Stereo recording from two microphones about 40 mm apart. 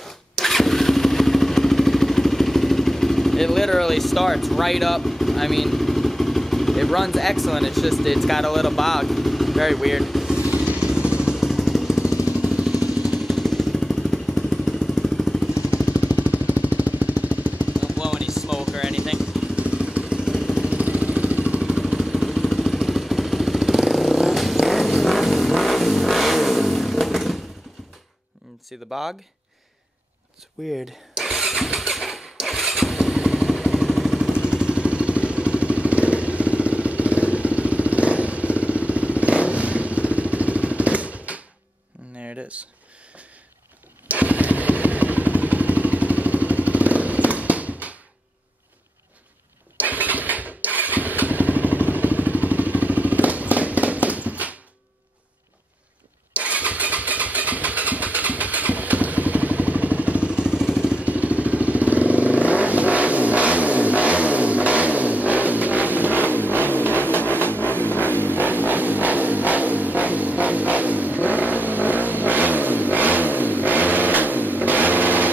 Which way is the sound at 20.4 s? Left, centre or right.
Centre.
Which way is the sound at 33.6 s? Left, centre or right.
Centre.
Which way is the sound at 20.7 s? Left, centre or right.
Right.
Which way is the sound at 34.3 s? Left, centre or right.
Right.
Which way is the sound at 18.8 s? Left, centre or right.
Centre.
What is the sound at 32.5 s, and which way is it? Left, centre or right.
Motorcycle, centre.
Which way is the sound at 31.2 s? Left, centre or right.
Centre.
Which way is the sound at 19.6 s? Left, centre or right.
Right.